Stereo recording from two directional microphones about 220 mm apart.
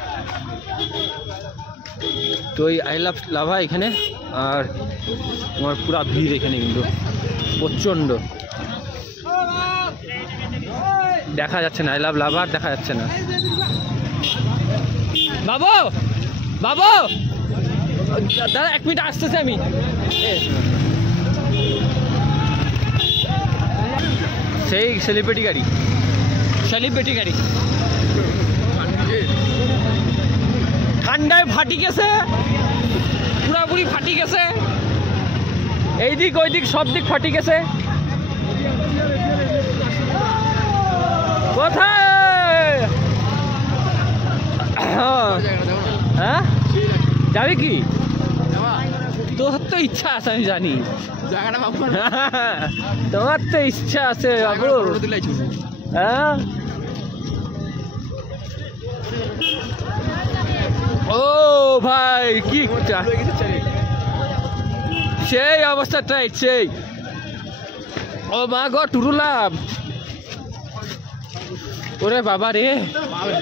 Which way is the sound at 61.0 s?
20° left (ahead or behind).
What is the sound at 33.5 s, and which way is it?
A man's voice, 30° left (ahead or behind).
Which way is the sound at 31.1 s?
15° left (ahead or behind).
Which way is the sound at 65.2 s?
10° left (ahead or behind).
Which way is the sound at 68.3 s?
20° left (ahead or behind).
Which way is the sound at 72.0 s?
20° left (ahead or behind).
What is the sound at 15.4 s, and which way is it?
Speech, 30° left (ahead or behind).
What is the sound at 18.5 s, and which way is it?
A man's voice, 15° left (ahead or behind).